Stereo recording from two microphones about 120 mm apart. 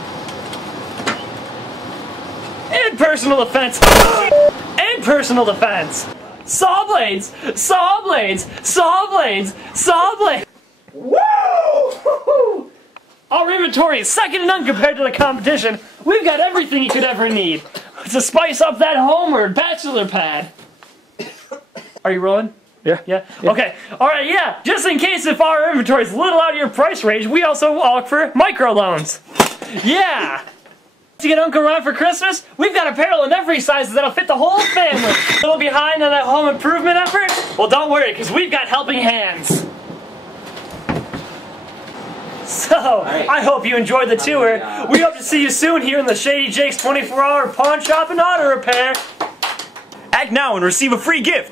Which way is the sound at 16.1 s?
30° right (ahead or behind).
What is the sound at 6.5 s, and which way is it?
A woman's voice, centre (ahead or behind).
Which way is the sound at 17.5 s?
Centre (ahead or behind).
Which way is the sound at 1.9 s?
Centre (ahead or behind).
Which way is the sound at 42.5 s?
Centre (ahead or behind).